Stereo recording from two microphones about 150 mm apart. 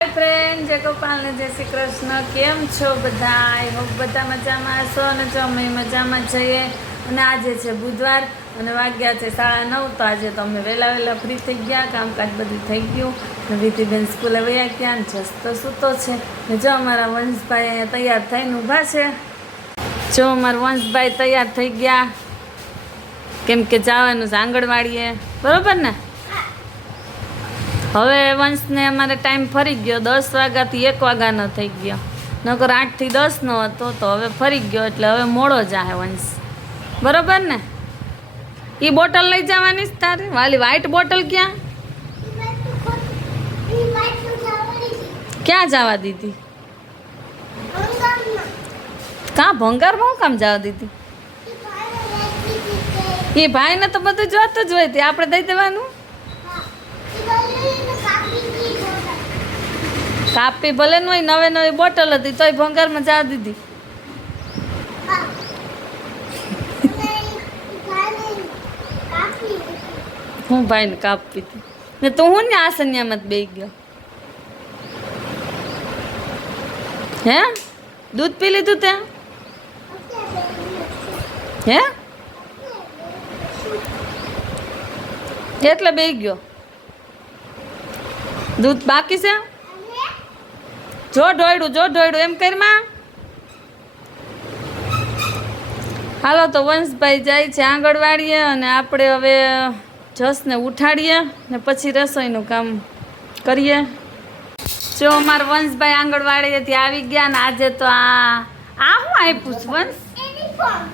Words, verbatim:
Friend જય ગોપાલ ને જય શ્રી કૃષ્ણ. કેમ છો બધા? આઈ હોપ બધા મજામાં હશો અને જો અમે મજામાં જઈએ. અને આજે છે બુધવાર અને વાગ્યા છે સાડા નવ. તો આજે તો અમે વહેલા વહેલા ફ્રી થઈ ગયા, કામકાજ બધું થઈ ગયું. વિધિબેન સ્કૂલે વયા ગયા ને જસ તો સૂતો છે. ને જો અમારા વંશભાઈ અહીંયા તૈયાર થઈને ઊભા છે. જો અમારા વંશભાઈ તૈયાર થઈ ગયા કેમ કે જવાનું છે આંગણવાડીએ, બરોબર ને? હવે વંશને અમારે ટાઈમ ફરી ગયો, દસ વાગ્યાથી એક વાગ્યાનો થઈ ગયો. નકર આઠથી દસનો હતો તો હવે ફરી ગયો એટલે હવે મોડો જાય વંશ, બરોબર ને? એ બોટલ લઈ જવાની જ તારે? વાલી વ્હાઈટ બોટલ ક્યાં ક્યાં જવા દીધી? કાં ભંગારમાં હું કામ જવા દીધી? એ ભાઈને તો બધું જોતું જ હોય તે આપણે દઈ દેવાનું. કાપી ભલે ન હોય, નવે નવી બોટલ હતી તોય ભંગારમાં જવા દીધી. હું ભાઈને કાપી હતી ને તું હું ને આસન્યામાં જ બેસી ગયો. હે દૂધ પી લીધું ત્યાં? હે એટલે બેસી ગયો. દૂધ બાકી છે? જો ઢોયડું જો ઢોયડું એમ કરીમાં. હાલો તો વંશભાઈ જાય છે આંગણવાડીએ અને આપણે હવે જસને ઉઠાડીએ ને પછી રસોઈનું કામ કરીએ. જો અમારા વંશભાઈ આંગણવાડીએથી આવી ગયા ને આજે તો આ આ શું આપ્યું છે વંશ?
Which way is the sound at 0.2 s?
20° left (ahead or behind).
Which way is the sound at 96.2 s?
Centre (ahead or behind).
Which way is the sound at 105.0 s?
5° left (ahead or behind).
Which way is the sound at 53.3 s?
Centre (ahead or behind).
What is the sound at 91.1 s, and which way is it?
A woman's voice, centre (ahead or behind).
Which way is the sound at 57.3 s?
Centre (ahead or behind).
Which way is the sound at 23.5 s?
Centre (ahead or behind).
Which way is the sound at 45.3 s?
Centre (ahead or behind).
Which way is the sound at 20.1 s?
5° left (ahead or behind).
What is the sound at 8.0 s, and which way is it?
A woman's voice, 15° left (ahead or behind).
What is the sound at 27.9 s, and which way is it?
A woman's voice, centre (ahead or behind).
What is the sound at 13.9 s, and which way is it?
A woman's voice, 20° left (ahead or behind).